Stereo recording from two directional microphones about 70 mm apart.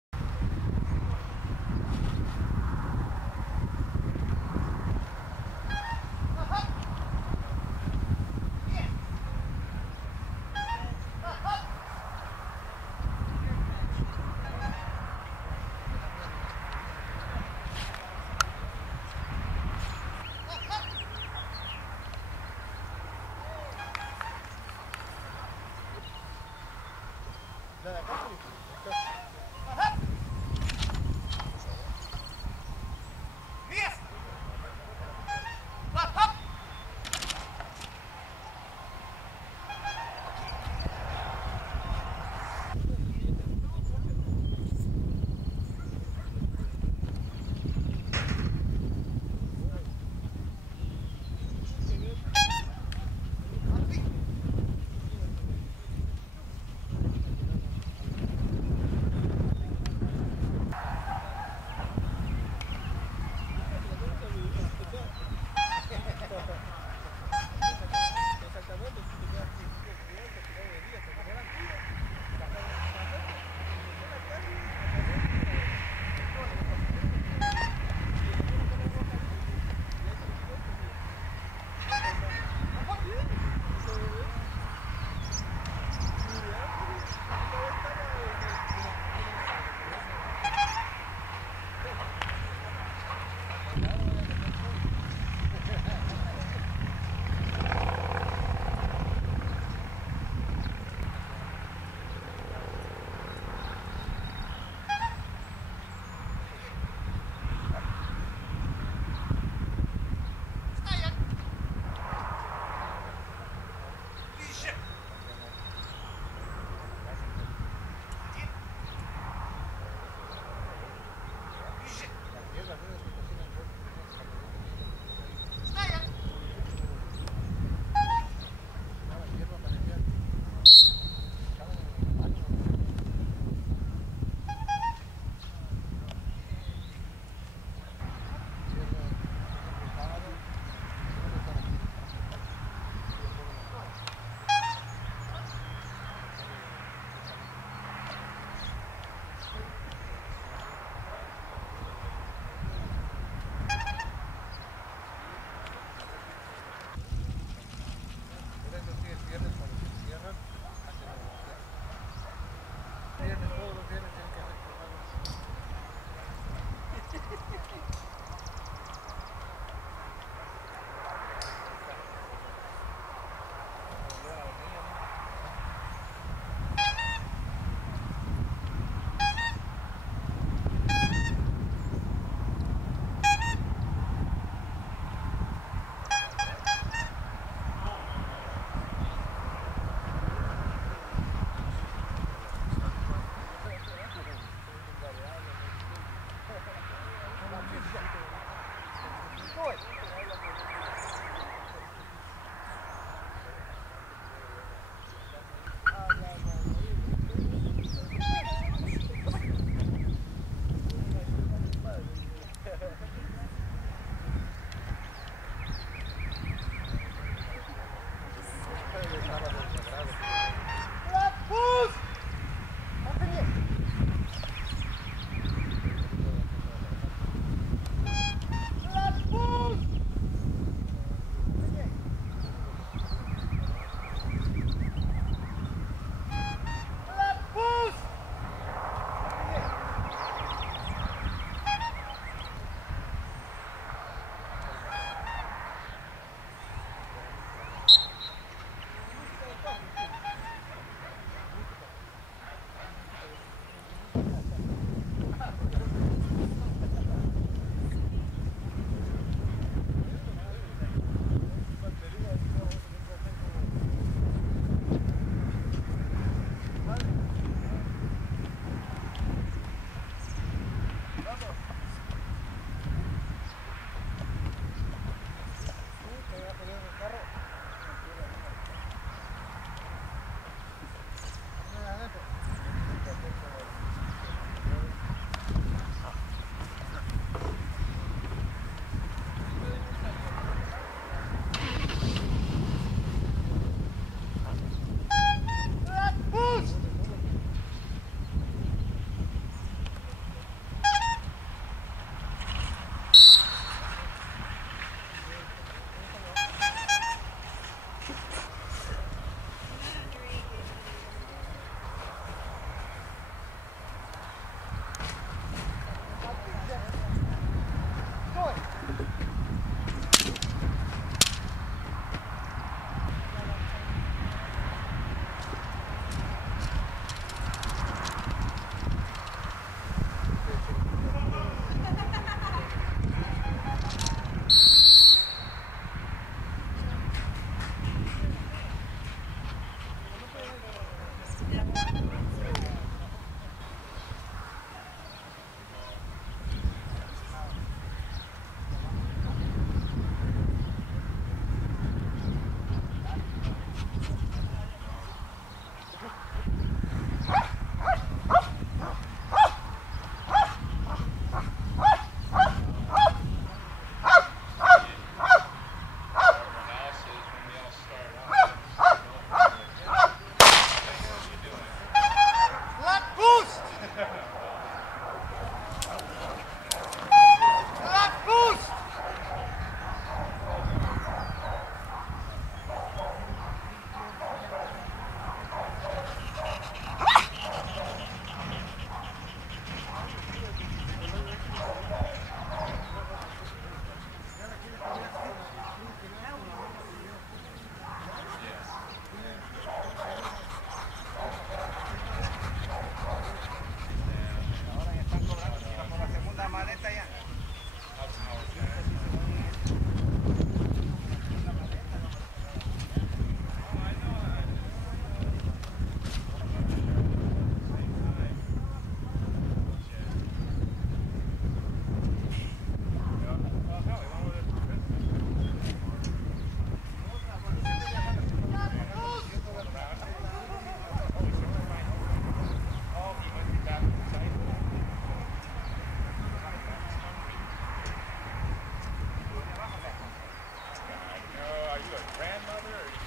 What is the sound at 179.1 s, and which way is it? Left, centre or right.
Vehicle, centre.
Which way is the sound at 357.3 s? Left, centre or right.
Centre.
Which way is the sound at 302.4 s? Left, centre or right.
Right.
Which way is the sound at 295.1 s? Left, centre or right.
Centre.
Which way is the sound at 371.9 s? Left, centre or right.
Centre.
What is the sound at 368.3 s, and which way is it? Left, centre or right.
Honk, centre.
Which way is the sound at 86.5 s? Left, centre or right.
Right.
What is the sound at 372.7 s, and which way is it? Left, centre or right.
Goose, centre.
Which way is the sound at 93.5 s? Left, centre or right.
Right.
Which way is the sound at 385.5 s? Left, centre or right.
Right.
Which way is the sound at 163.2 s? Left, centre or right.
Right.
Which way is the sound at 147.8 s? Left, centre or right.
Right.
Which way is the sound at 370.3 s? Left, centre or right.
Centre.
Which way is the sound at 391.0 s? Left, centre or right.
Right.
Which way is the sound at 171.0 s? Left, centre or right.
Right.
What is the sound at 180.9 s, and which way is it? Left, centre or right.
Vehicle, centre.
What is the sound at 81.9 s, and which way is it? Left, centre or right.
Honk, centre.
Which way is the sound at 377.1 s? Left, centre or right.
Left.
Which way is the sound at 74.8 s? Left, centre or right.
Right.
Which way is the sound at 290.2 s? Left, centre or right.
Right.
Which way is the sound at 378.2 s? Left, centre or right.
Left.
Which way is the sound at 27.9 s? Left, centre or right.
Left.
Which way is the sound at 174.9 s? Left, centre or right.
Right.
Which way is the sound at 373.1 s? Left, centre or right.
Centre.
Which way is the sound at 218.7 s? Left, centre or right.
Right.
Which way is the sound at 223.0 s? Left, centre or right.
Right.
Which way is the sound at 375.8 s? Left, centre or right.
Centre.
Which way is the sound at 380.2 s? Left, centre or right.
Right.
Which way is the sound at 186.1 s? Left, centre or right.
Centre.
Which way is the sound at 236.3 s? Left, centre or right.
Centre.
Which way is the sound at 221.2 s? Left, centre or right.
Centre.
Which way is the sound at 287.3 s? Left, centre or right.
Centre.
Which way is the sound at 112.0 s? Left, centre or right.
Right.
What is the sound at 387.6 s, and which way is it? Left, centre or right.
Dog, right.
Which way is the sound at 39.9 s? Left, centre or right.
Right.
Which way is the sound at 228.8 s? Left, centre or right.
Right.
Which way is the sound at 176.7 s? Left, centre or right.
Centre.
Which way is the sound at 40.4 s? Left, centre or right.
Right.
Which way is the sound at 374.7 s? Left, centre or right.
Right.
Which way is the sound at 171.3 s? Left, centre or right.
Right.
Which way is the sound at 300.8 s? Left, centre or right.
Centre.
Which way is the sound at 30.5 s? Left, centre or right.
Centre.